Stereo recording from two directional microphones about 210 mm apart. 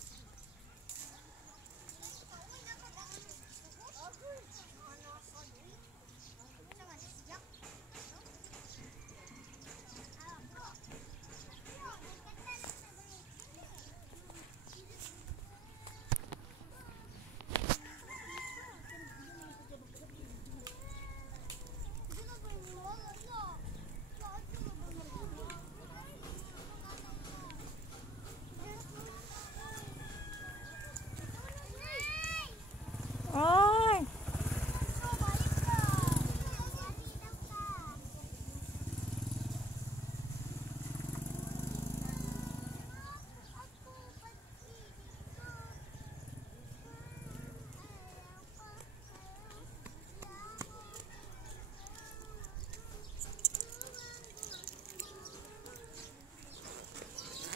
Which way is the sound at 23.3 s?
20° right (ahead or behind).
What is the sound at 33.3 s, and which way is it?
Cat, 25° left (ahead or behind).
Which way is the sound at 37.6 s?
10° left (ahead or behind).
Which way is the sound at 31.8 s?
5° left (ahead or behind).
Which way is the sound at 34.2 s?
Centre (ahead or behind).